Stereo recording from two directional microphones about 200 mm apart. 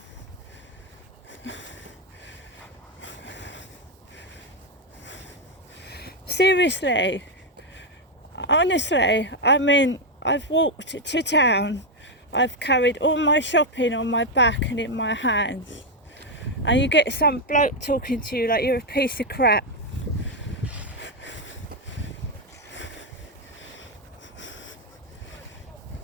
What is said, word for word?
Seriously, honestly, I mean, I've walked to town, I've carried all my shopping on my back and in my hands, and you get some bloke talking to you like you're a piece of crap.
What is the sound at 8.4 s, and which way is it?
Speech, 65° left (ahead or behind).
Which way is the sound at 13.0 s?
65° left (ahead or behind).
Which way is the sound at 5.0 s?
65° left (ahead or behind).